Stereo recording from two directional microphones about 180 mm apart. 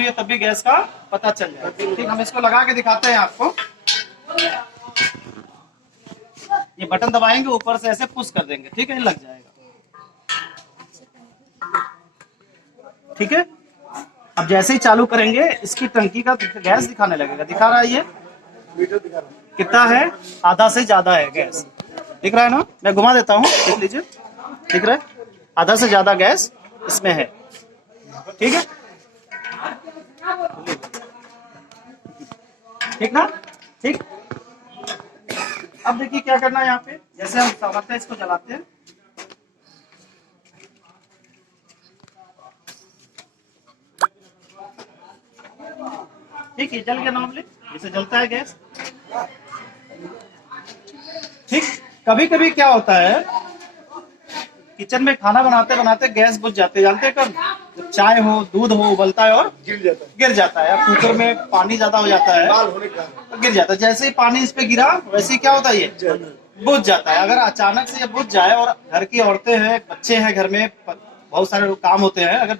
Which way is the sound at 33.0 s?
15° left (ahead or behind).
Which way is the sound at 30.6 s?
15° left (ahead or behind).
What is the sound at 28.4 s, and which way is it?
Speech, 15° left (ahead or behind).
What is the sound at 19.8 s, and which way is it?
Speech, 15° left (ahead or behind).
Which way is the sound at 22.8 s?
15° left (ahead or behind).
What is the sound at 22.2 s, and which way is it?
Speech, centre (ahead or behind).